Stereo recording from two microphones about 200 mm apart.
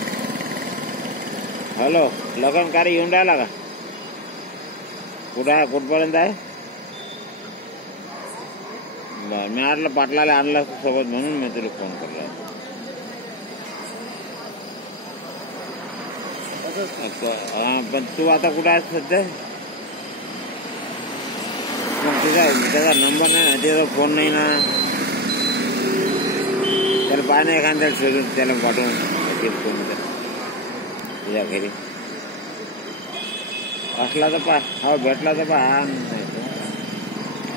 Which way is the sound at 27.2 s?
50° left (ahead or behind).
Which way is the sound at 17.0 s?
50° left (ahead or behind).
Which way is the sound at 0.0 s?
55° right (ahead or behind).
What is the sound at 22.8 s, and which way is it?
Speech, 55° left (ahead or behind).